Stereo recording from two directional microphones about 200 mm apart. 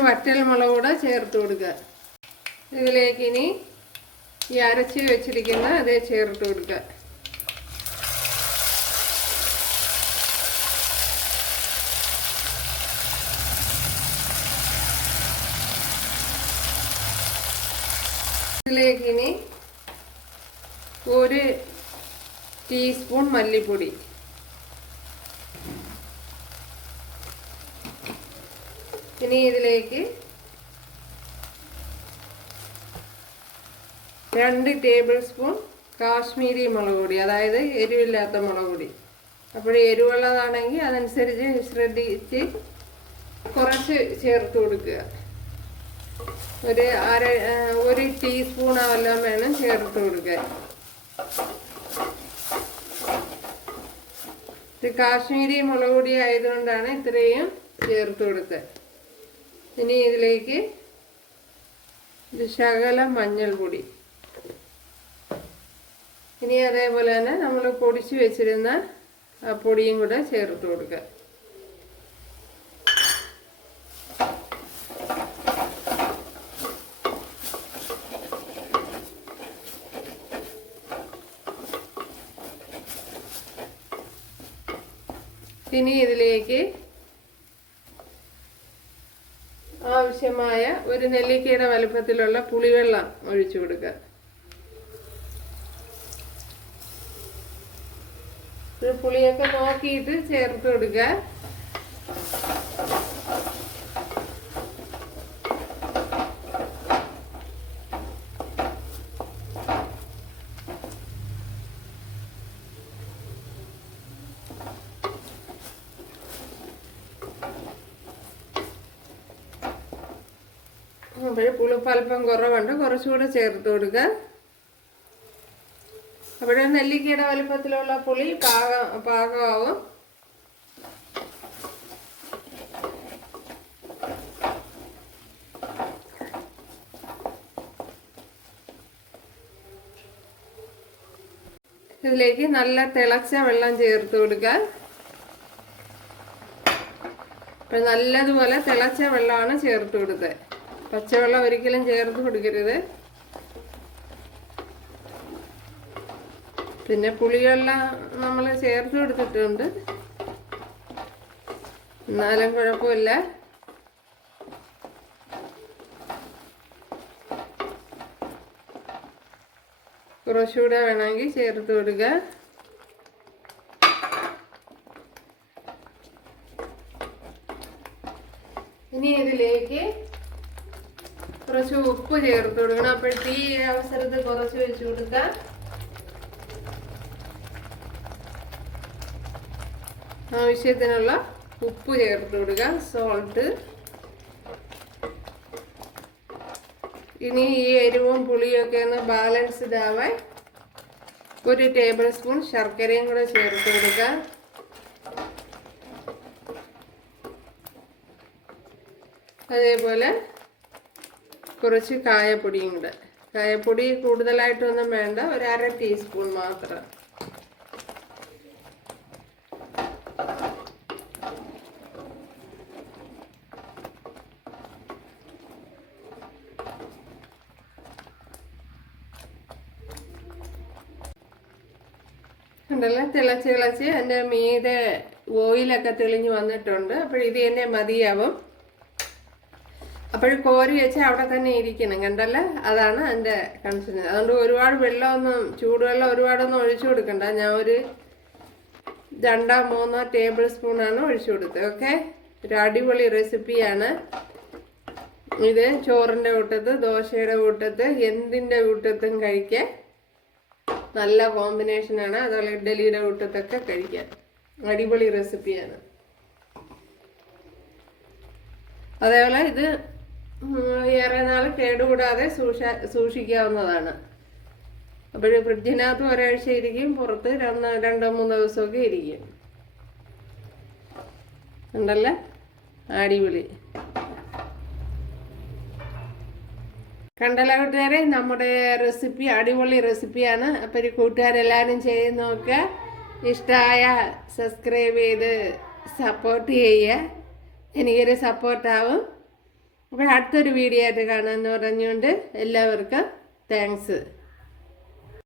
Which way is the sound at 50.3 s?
50° left (ahead or behind).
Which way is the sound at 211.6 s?
55° left (ahead or behind).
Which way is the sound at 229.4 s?
5° left (ahead or behind).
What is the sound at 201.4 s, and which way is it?
Speech, 55° left (ahead or behind).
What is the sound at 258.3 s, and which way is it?
A woman's voice, 50° left (ahead or behind).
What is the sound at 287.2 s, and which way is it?
A woman's voice, 45° left (ahead or behind).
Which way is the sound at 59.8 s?
60° left (ahead or behind).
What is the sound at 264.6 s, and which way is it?
Speech, 60° left (ahead or behind).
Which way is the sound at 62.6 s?
55° left (ahead or behind).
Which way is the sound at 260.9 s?
45° left (ahead or behind).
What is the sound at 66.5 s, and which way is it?
A woman's voice, 60° left (ahead or behind).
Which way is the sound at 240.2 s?
50° left (ahead or behind).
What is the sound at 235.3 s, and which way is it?
A woman's voice, 45° left (ahead or behind).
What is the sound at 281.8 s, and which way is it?
Speech, 45° left (ahead or behind).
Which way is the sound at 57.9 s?
45° left (ahead or behind).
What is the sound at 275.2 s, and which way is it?
A woman's voice, 45° left (ahead or behind).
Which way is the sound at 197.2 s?
55° left (ahead or behind).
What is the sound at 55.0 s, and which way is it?
Speech, 55° left (ahead or behind).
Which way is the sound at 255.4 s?
50° left (ahead or behind).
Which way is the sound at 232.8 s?
55° left (ahead or behind).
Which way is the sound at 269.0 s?
45° left (ahead or behind).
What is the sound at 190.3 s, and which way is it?
A woman's voice, 50° left (ahead or behind).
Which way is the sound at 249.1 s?
50° left (ahead or behind).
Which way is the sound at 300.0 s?
40° left (ahead or behind).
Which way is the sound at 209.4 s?
60° left (ahead or behind).